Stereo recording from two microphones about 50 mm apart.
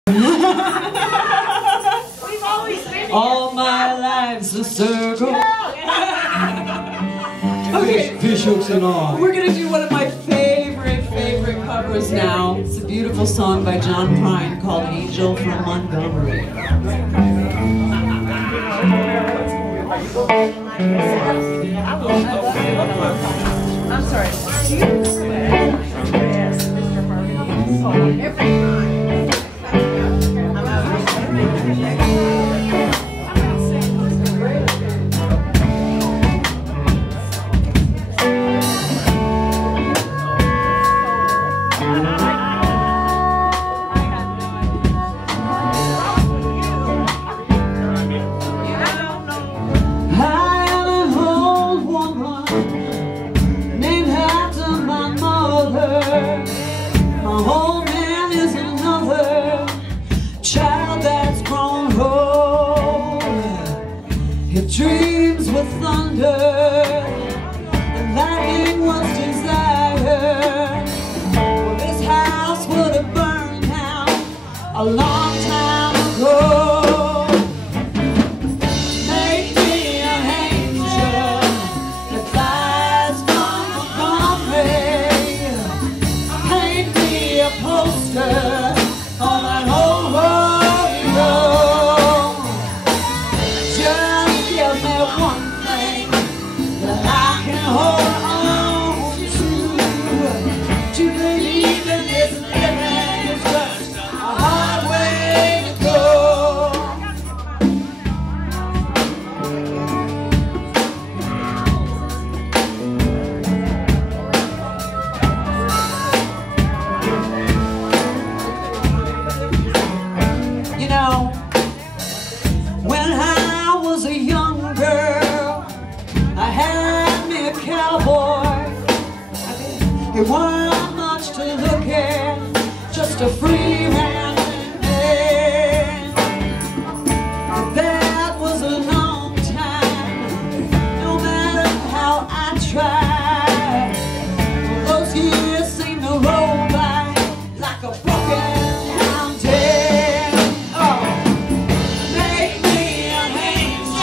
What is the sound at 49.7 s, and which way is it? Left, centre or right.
Music, centre.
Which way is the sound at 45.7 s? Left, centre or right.
Centre.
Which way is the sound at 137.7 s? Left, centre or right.
Centre.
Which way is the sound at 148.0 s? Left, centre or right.
Centre.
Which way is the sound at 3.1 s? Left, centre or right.
Centre.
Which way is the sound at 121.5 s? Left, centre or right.
Centre.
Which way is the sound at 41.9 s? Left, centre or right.
Left.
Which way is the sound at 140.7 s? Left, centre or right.
Centre.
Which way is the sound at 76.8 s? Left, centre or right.
Centre.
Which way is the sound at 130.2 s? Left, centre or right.
Centre.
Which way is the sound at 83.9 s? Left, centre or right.
Centre.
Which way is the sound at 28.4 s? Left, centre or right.
Centre.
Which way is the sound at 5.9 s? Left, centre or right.
Centre.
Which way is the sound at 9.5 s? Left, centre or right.
Centre.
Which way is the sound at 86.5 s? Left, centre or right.
Centre.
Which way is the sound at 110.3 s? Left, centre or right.
Centre.